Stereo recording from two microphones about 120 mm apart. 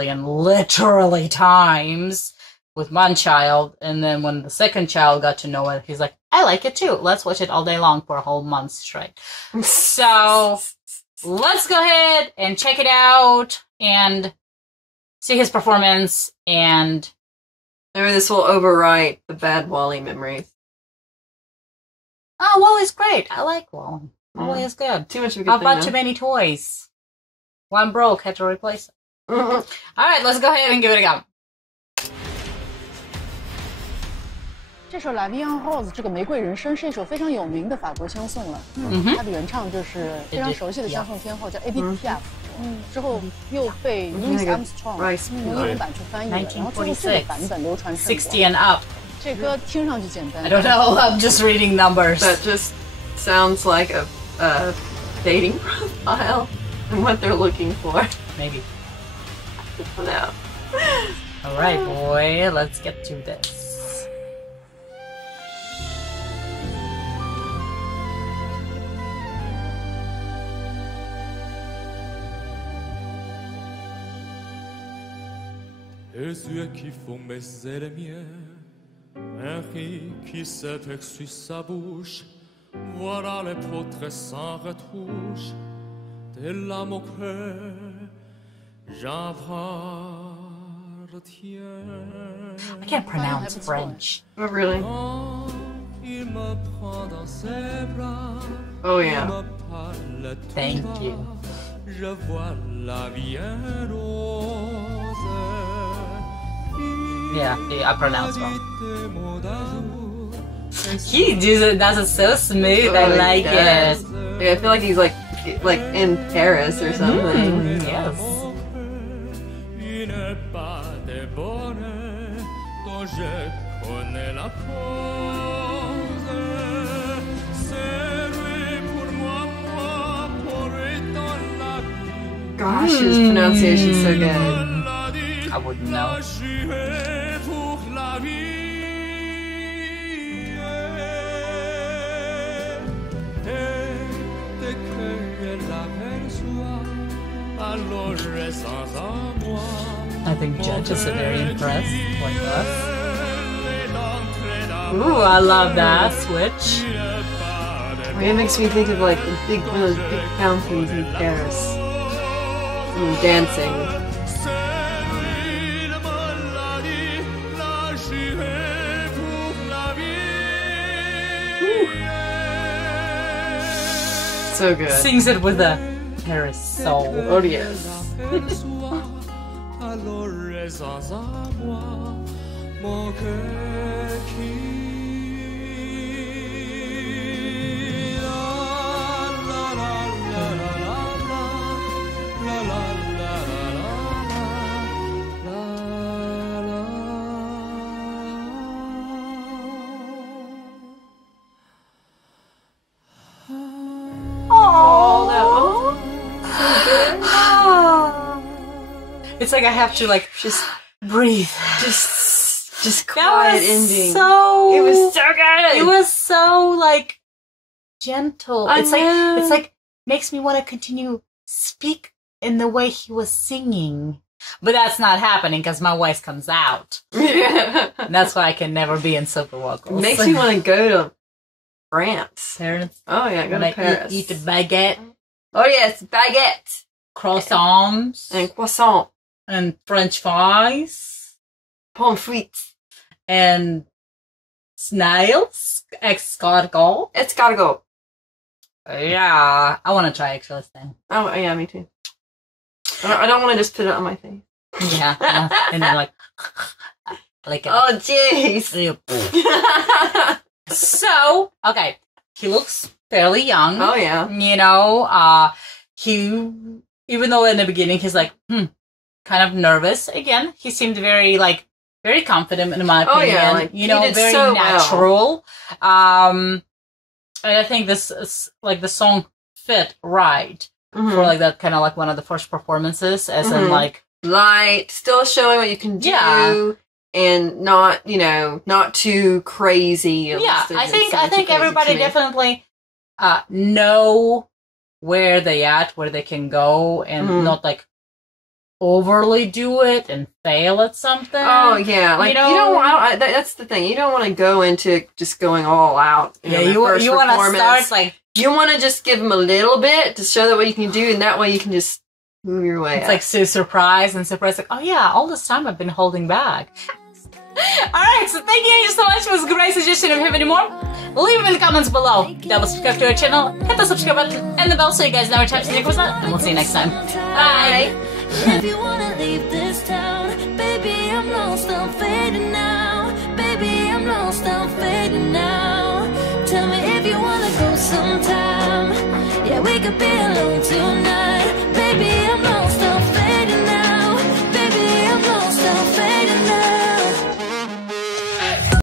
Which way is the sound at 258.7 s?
25° left (ahead or behind).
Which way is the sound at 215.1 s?
10° right (ahead or behind).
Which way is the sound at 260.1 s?
20° right (ahead or behind).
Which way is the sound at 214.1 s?
30° left (ahead or behind).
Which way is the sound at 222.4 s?
25° left (ahead or behind).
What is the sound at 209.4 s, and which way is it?
A woman's voice, 25° left (ahead or behind).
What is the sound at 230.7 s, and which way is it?
Speech, 15° right (ahead or behind).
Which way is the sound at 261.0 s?
25° left (ahead or behind).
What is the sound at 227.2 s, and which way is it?
Speech, 20° right (ahead or behind).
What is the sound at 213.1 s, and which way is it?
Speech, 15° right (ahead or behind).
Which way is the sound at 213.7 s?
Centre (ahead or behind).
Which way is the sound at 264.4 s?
25° left (ahead or behind).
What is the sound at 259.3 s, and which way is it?
Speech, 20° right (ahead or behind).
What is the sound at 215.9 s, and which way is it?
A woman's voice, 30° left (ahead or behind).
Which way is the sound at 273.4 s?
25° left (ahead or behind).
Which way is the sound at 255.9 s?
20° left (ahead or behind).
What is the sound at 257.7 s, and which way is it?
Speech, 15° right (ahead or behind).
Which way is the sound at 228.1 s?
25° left (ahead or behind).